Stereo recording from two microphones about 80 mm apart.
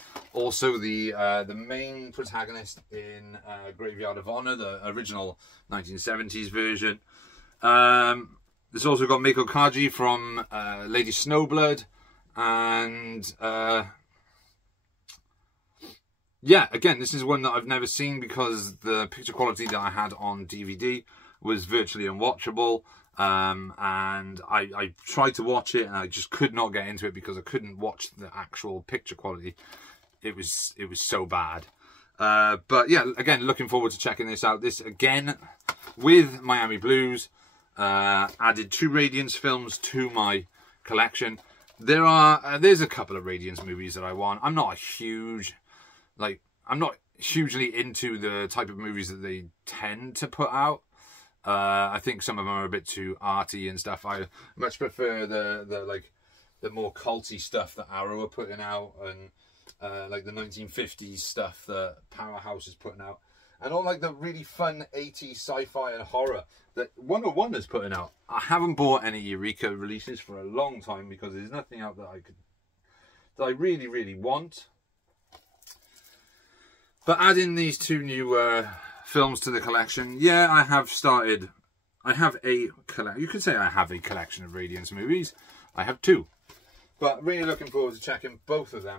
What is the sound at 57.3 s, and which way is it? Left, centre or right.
Speech, left.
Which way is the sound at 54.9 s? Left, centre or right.
Left.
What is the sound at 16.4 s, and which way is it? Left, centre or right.
Speech, centre.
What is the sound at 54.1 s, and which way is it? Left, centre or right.
Speech, centre.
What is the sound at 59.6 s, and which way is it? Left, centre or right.
Speech, left.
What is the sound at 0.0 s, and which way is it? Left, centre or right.
Speech, centre.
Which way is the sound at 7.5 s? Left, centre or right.
Left.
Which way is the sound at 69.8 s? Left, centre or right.
Centre.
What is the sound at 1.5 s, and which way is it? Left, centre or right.
Speech, left.